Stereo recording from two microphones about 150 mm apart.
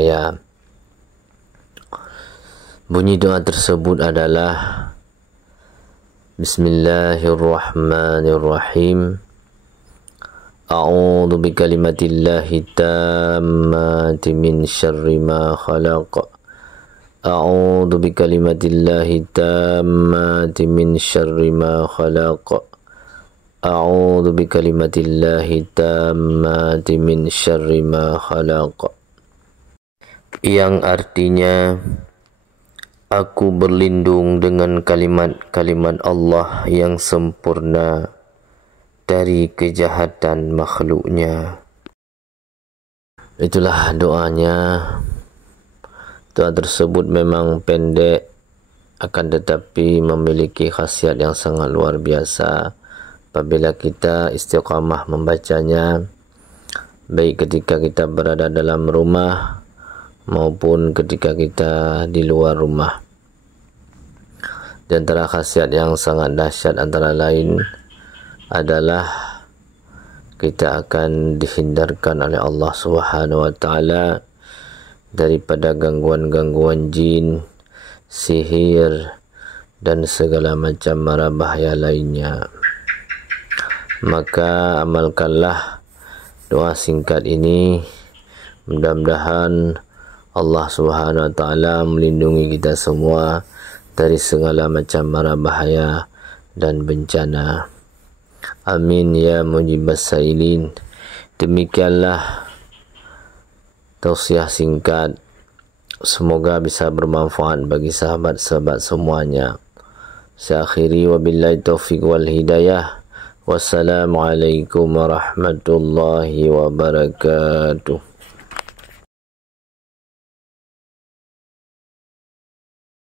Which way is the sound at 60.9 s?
35° right (ahead or behind).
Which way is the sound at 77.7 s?
25° right (ahead or behind).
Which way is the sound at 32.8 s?
30° right (ahead or behind).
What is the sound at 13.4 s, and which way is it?
Mantra, 15° right (ahead or behind).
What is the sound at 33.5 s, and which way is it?
Speech, 30° right (ahead or behind).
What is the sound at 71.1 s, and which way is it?
Speech, 15° right (ahead or behind).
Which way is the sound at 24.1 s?
35° right (ahead or behind).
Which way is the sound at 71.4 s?
25° right (ahead or behind).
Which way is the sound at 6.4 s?
25° right (ahead or behind).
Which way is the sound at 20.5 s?
40° right (ahead or behind).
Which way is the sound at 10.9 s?
15° right (ahead or behind).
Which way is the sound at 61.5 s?
40° right (ahead or behind).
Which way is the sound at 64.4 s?
25° right (ahead or behind).